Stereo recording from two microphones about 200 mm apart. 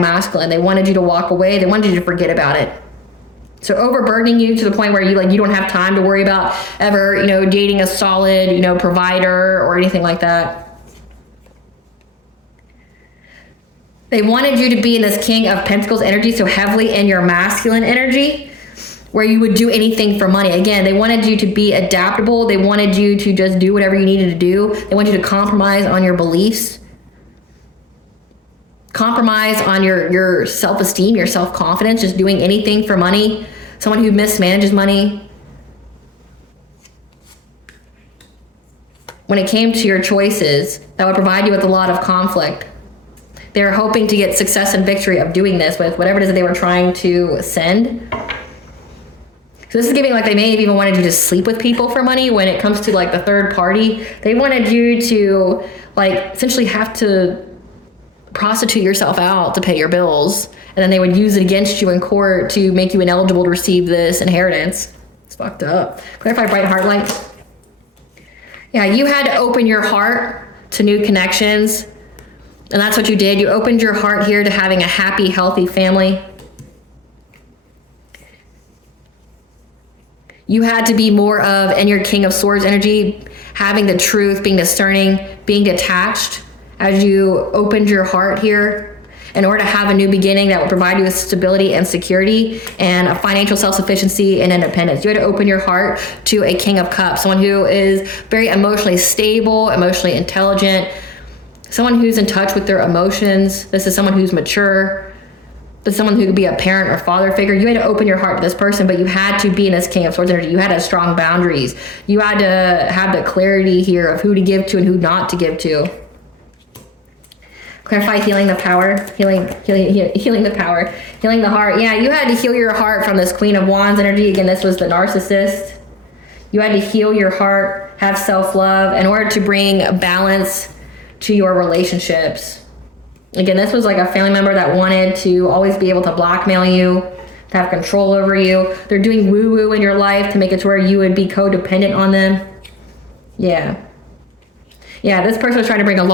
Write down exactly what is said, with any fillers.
masculine. They wanted you to walk away. They wanted you to forget about it. So overburdening you to the point where you like you don't have time to worry about ever, you know, dating a solid, you know, provider or anything like that. They wanted you to be in this King of Pentacles energy, so heavily in your masculine energy, where you would do anything for money. Again, they wanted you to be adaptable. They wanted you to just do whatever you needed to do. They wanted you to compromise on your beliefs. Compromise on your, your self-esteem, your self-confidence, just doing anything for money. Someone who mismanages money. When it came to your choices, that would provide you with a lot of conflict. They were hoping to get success and victory of doing this with whatever it is that they were trying to send. So this is giving like they may have even wanted you to sleep with people for money. When it comes to like the third party, they wanted you to like essentially have to prostitute yourself out to pay your bills, and then they would use it against you in court to make you ineligible to receive this inheritance. It's fucked up. Clarify bright heart light. Yeah, you had to open your heart to new connections, and that's what you did. You opened your heart here to having a happy, healthy family. You had to be more of, in your King of Swords energy, having the truth, being discerning, being detached, as you opened your heart here in order to have a new beginning that will provide you with stability and security and a financial self-sufficiency and independence. You had to open your heart to a King of Cups, someone who is very emotionally stable, emotionally intelligent, someone who's in touch with their emotions. This is someone who's mature. This is someone who could be a parent or father figure. You had to open your heart to this person, but you had to be in this King of Swords energy. You had to have strong boundaries. You had to have the clarity here of who to give to and who not to give to. Clarify healing the power, healing, healing, healing the power, healing the heart. Yeah, you had to heal your heart from this Queen of Wands energy. Again, this was the narcissist. You had to heal your heart, have self-love in order to bring balance to your relationships. Again, this was like a family member that wanted to always be able to blackmail you, to have control over you. They're doing woo-woo in your life to make it to where you would be codependent on them. Yeah. Yeah, this person was trying to bring a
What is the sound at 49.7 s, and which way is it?
A woman's voice, 50° left (ahead or behind).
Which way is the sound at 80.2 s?
50° left (ahead or behind).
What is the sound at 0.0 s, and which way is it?
A woman's voice, 50° left (ahead or behind).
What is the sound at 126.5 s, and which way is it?
A woman's voice, 50° left (ahead or behind).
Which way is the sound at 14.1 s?
50° left (ahead or behind).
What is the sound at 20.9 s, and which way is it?
A woman's voice, 50° left (ahead or behind).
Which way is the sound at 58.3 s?
50° left (ahead or behind).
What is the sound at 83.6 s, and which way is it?
A woman's voice, 50° left (ahead or behind).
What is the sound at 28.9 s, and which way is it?
A woman's voice, 55° left (ahead or behind).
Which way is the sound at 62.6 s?
50° left (ahead or behind).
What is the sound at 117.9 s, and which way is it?
Speech, 50° left (ahead or behind).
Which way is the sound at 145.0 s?
50° left (ahead or behind).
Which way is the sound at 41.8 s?
50° left (ahead or behind).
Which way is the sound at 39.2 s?
50° left (ahead or behind).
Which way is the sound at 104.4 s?
50° left (ahead or behind).